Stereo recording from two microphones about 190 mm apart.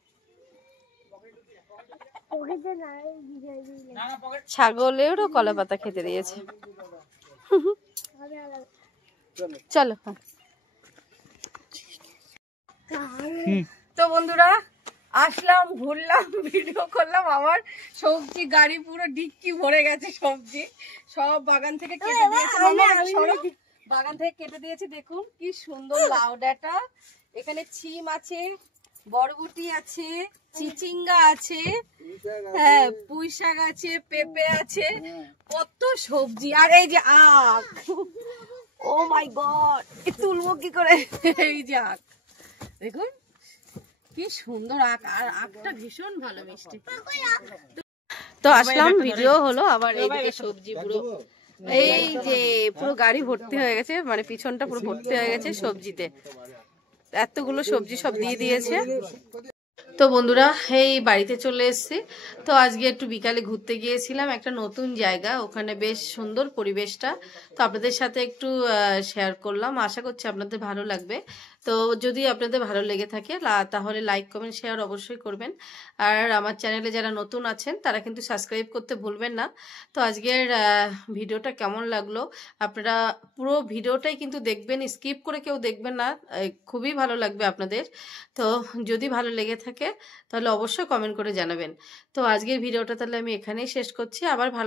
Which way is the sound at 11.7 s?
45° right (ahead or behind).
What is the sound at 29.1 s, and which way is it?
Speech, 40° right (ahead or behind).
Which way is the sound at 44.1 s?
60° right (ahead or behind).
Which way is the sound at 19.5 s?
35° right (ahead or behind).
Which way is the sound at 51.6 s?
20° left (ahead or behind).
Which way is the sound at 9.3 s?
45° right (ahead or behind).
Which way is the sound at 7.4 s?
5° right (ahead or behind).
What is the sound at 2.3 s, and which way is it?
Speech, 40° left (ahead or behind).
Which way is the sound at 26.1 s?
25° right (ahead or behind).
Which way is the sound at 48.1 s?
Centre (ahead or behind).